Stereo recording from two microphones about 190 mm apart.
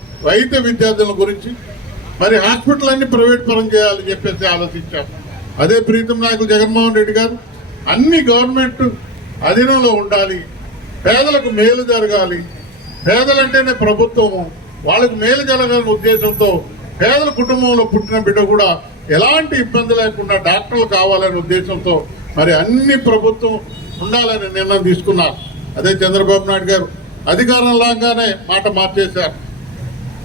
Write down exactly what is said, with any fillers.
వైద్య విద్యార్థుల గురించి మరి హాస్పిటల్ అన్ని ప్రైవేట్ పరం చేయాలని చెప్పేసి ఆలోచించాం. అదే ప్రీతం నాయకులు జగన్మోహన్ రెడ్డి గారు అన్ని గవర్నమెంట్ అధీనంలో ఉండాలి, పేదలకు మేలు జరగాలి, పేదలంటేనే ప్రభుత్వము, వాళ్ళకు మేలు జరగాలనే ఉద్దేశంతో పేదల కుటుంబంలో పుట్టిన బిడ్డ కూడా ఎలాంటి ఇబ్బంది లేకుండా డాక్టర్లు కావాలనే ఉద్దేశంతో మరి అన్ని ప్రభుత్వం ఉండాలని నిర్ణయం తీసుకున్నారు. అదే చంద్రబాబు నాయుడు గారు అధికారం లాగానే మాట మార్చేశారు.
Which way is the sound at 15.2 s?
50° left (ahead or behind).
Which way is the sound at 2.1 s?
50° left (ahead or behind).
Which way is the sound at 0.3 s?
50° left (ahead or behind).